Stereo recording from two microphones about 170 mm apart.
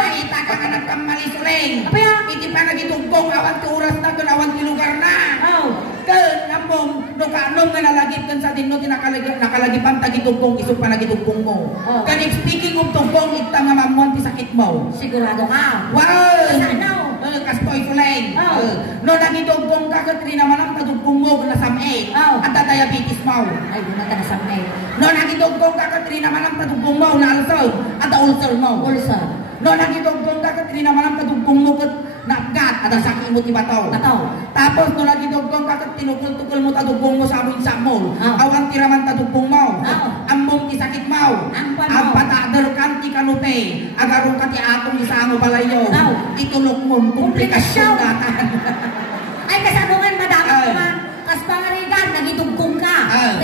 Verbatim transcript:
Kita kangen kembali suling. Apa ya? Itipan lagi tungkong awan turas na kun awan ti lugar na. Oh. Ken ngapong no kanom nga nalagip ken sa tinno tinakalagi nakalagi pantagi tungkong isu pa lagi tungkong mo. Oh. Kan speaking of tungkong ikta nga mamon ti sakit mo. Sigurado ka. Wow. Ano? Kastoy suling. Oh. No nagitungkong ka ket rina manam tagtungkong mo na samay. Oh. At diabetes mo. Ay di na ta samay. No nagitungkong ka ket rina manam tagtungkong mo na ulcer at ulcer mo. Ulcer. No nagitungkong ka ket rina manam tagtungkong mo ket nagat ada sakit mo ti bataw. Bataw. Tapos no nagitungkong ka ket tinukul-tukul mo tagtungkong mo sa abon samol. Oh. Awan tiraman tagtungkong mo. Oh. Ambong ti sakit mo. Ang patader kanti kanute agarong kati atong isango balayo. Oh. Itulok mo komplikasyon datan. Ay kasadungan madamot naman. Kas pangarigan nagitungkong ka. Oh.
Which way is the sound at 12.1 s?
75° left (ahead or behind).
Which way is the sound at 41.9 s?
75° left (ahead or behind).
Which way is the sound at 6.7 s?
75° left (ahead or behind).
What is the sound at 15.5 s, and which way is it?
A man's voice, 80° left.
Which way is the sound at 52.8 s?
75° left (ahead or behind).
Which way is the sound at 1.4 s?
65° left (ahead or behind).